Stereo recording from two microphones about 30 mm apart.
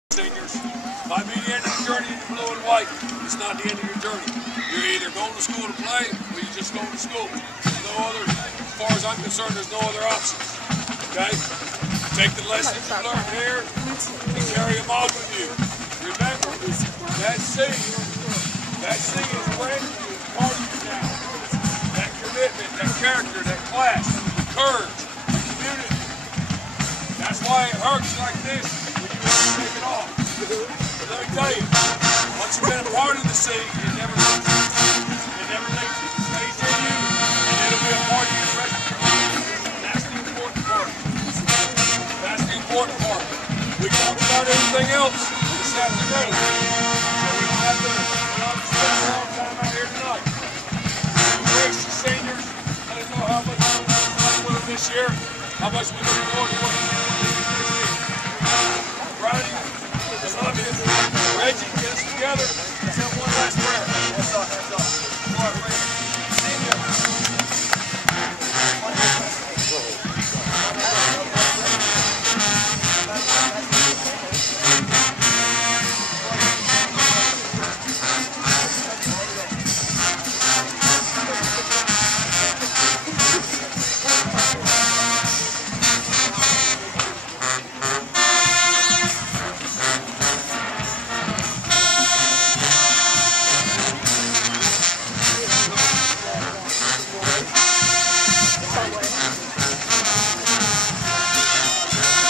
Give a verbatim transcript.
Seniors, might be the end of the journey in blue and white. It's not the end of your journey. You're either going to school to play or you're just going to school. No other, as far as I'm concerned, there's no other options. Okay? Take the lessons you learned here and carry them on with you. Remember, that sea, that sea is brand new, it's part of you now. That commitment, that character, that class, the courage, the community. That's why it hurts like this when you have to take it off. But let me tell you, once you've been a part of the sea, it never leaves you. It never leaves you. It stays in you, and it'll be a part of you the rest of your life. That's the important part. That's the important part. We talked about everything else this afternoon. So we don't have to, we don't have to spend a long time out here tonight. Embrace the seniors. Let us know how much we played with them this year. How much we look forward to what we're doing this year. Friday, just love you. Reggie, get us together. Let's have one last prayer. That's all, that's all. All right, Reggie. Senior.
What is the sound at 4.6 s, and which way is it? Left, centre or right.
A man's voice, centre.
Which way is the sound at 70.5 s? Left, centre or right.
Left.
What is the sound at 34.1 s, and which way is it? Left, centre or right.
Music, left.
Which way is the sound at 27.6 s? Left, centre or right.
Centre.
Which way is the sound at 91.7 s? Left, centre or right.
Left.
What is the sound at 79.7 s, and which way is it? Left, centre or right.
Music, left.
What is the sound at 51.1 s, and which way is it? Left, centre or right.
Music, left.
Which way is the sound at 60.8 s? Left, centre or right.
Left.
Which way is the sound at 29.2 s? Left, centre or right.
Centre.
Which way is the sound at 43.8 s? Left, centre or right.
Left.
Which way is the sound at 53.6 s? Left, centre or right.
Left.